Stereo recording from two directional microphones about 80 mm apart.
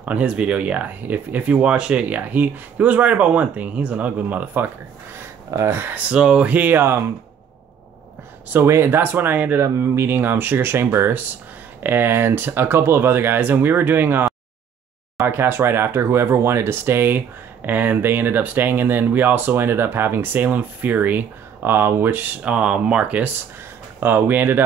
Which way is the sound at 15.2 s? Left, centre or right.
Right.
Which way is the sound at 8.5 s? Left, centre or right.
Right.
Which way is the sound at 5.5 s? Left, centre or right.
Right.